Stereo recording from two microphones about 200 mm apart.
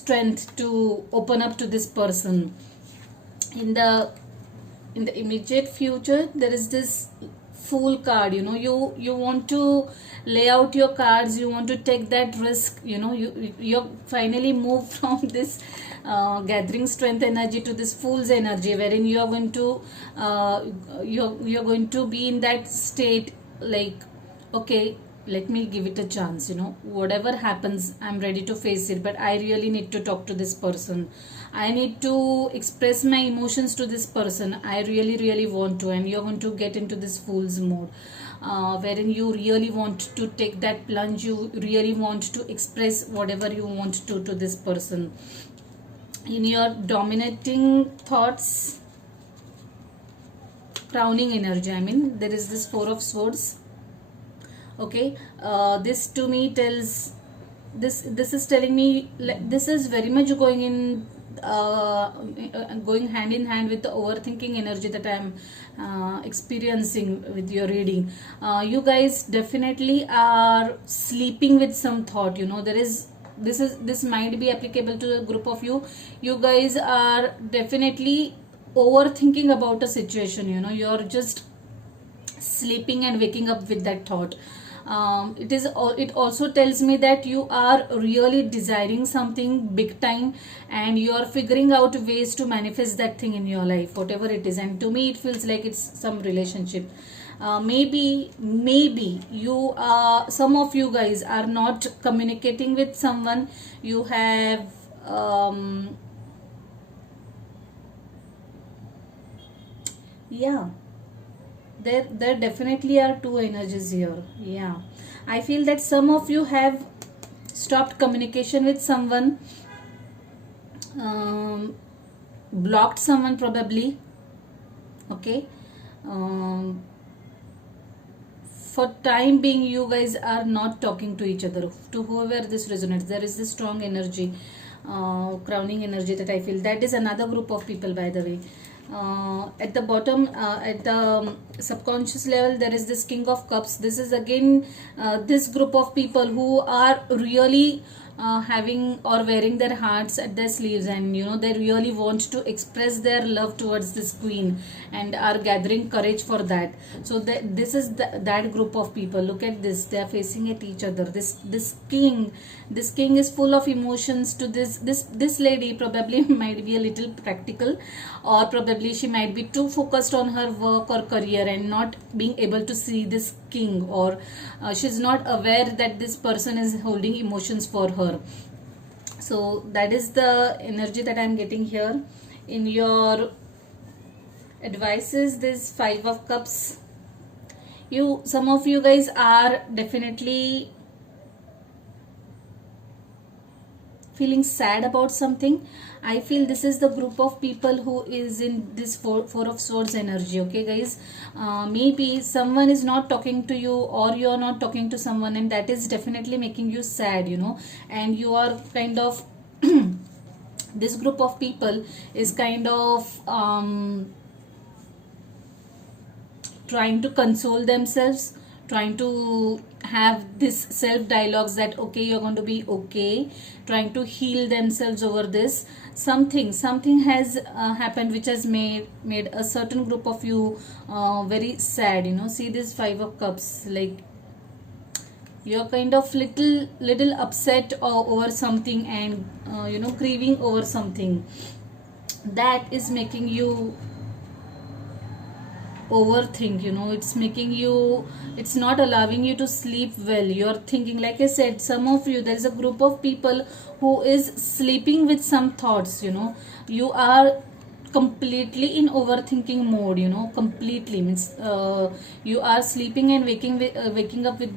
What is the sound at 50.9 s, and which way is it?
A woman's voice, 50° right (ahead or behind).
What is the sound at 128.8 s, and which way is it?
A woman's voice, 45° right (ahead or behind).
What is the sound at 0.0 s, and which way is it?
A woman's voice, 45° right (ahead or behind).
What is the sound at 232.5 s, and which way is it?
A woman's voice, 40° right (ahead or behind).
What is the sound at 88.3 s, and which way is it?
A woman's voice, 45° right (ahead or behind).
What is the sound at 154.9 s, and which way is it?
A woman's voice, 45° right (ahead or behind).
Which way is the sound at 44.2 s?
45° right (ahead or behind).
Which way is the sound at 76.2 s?
45° right (ahead or behind).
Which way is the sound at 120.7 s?
45° right (ahead or behind).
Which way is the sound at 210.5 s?
45° right (ahead or behind).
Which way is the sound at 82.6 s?
45° right (ahead or behind).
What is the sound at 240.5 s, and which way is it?
A woman's voice, 45° right (ahead or behind).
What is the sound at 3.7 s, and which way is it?
A woman's voice, 45° right (ahead or behind).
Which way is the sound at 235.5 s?
45° right (ahead or behind).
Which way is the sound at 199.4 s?
50° right (ahead or behind).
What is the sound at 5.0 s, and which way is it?
A woman's voice, 45° right (ahead or behind).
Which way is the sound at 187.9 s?
45° right (ahead or behind).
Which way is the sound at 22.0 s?
45° right (ahead or behind).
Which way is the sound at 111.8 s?
45° right (ahead or behind).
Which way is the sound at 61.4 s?
45° right (ahead or behind).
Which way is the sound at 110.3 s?
40° right (ahead or behind).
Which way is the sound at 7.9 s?
45° right (ahead or behind).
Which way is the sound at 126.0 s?
45° right (ahead or behind).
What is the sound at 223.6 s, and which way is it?
A woman's voice, 45° right (ahead or behind).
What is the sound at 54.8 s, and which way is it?
A woman's voice, 45° right (ahead or behind).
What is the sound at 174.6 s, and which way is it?
A woman's voice, 45° right (ahead or behind).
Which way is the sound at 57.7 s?
45° right (ahead or behind).